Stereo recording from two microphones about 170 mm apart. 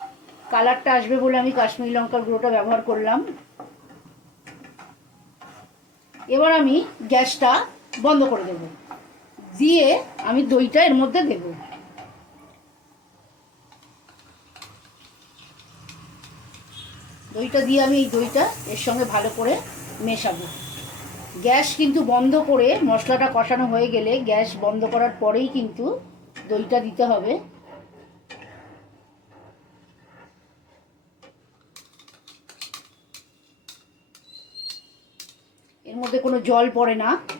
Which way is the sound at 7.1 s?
40° left (ahead or behind).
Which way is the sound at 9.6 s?
50° left (ahead or behind).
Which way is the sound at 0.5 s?
50° left (ahead or behind).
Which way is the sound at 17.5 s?
50° left (ahead or behind).